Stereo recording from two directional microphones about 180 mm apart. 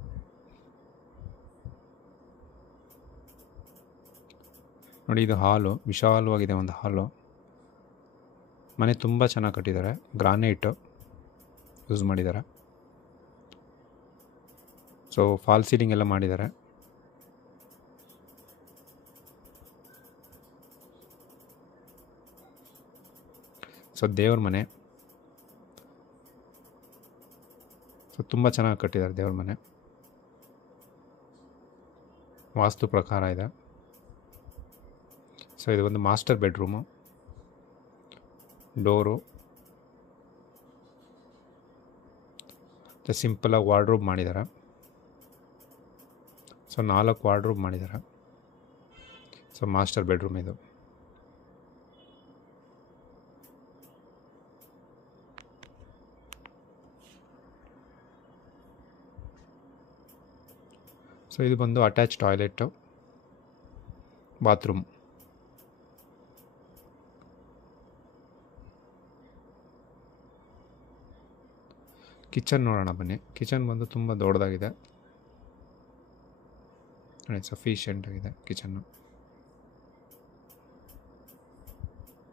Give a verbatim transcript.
ನೋಡಿ, ಇದು ಹಾಲು, ವಿಶಾಲವಾಗಿದೆ ಒಂದು ಹಾಲು. ಮನೆ ತುಂಬ ಚೆನ್ನಾಗಿ ಕಟ್ಟಿದ್ದಾರೆ, ಗ್ರಾನೈಟು ಯೂಸ್ ಮಾಡಿದ್ದಾರೆ. ಸೊ ಫಾಲ್ ಸೀಲಿಂಗ್ ಎಲ್ಲ ಮಾಡಿದ್ದಾರೆ. ಸೊ ದೇವ್ರ ಮನೆ, ಸೊ ತುಂಬ ಚೆನ್ನಾಗಿ ಕಟ್ಟಿದ್ದಾರೆ ದೇವ್ರ ಮನೆ, ವಾಸ್ತು ಪ್ರಕಾರ ಇದೆ. ಸೊ ಇದು ಒಂದು ಮಾಸ್ಟರ್ ಬೆಡ್ರೂಮು, ಡೋರು ಮತ್ತು ಸಿಂಪಲಾಗಿ ವಾರ್ಡ್ರೋಬ್ ಮಾಡಿದ್ದಾರೆ. ಸೊ ನಾಲ್ಕು ವಾರ್ಡ್ರೋಬ್ ಮಾಡಿದ್ದಾರೆ. ಸೊ ಮಾಸ್ಟರ್ ಬೆಡ್ರೂಮ್ ಇದು. ಸೊ ಇದು ಬಂದು ಅಟ್ಯಾಚ್ ಟಾಯ್ಲೆಟು, ಬಾತ್ರೂಮ್. ಕಿಚನ್ ನೋಡೋಣ ಬನ್ನಿ. ಕಿಚನ್ ಬಂದು ತುಂಬ ದೊಡ್ಡದಾಗಿದೆ, ಸಫಿಷಿಯೆಂಟ್ ಆಗಿದೆ ಕಿಚನ್ನು.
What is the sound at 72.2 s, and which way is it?
Speech, 50° left (ahead or behind).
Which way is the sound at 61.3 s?
50° left (ahead or behind).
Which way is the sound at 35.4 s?
50° left (ahead or behind).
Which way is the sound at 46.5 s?
50° left (ahead or behind).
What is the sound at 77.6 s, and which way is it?
Speech, 50° left (ahead or behind).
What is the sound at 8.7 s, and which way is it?
Speech, 50° left (ahead or behind).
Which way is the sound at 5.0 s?
50° left (ahead or behind).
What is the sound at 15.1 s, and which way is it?
Speech, 50° left (ahead or behind).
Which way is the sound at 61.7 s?
50° left (ahead or behind).